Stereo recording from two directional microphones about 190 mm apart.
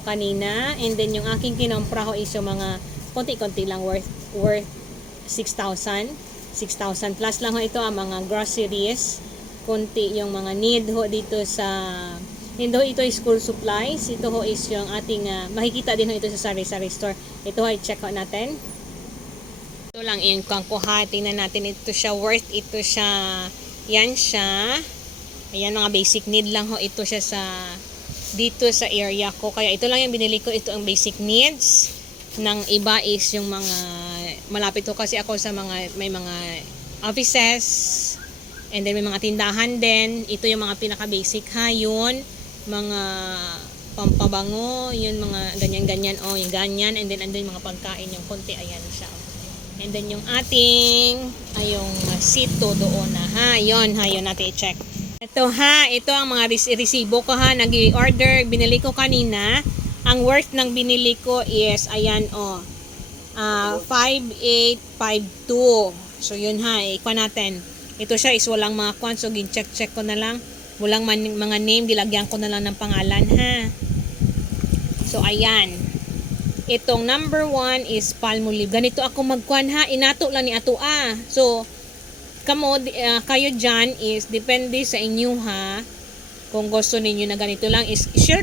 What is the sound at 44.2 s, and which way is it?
Speech, 10° right (ahead or behind).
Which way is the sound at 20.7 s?
20° right (ahead or behind).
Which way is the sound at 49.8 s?
5° left (ahead or behind).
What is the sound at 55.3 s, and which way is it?
Speech, 10° right (ahead or behind).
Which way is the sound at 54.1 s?
Centre (ahead or behind).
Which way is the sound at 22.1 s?
5° right (ahead or behind).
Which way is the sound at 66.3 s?
Centre (ahead or behind).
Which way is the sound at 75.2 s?
5° right (ahead or behind).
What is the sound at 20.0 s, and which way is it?
Speech, centre (ahead or behind).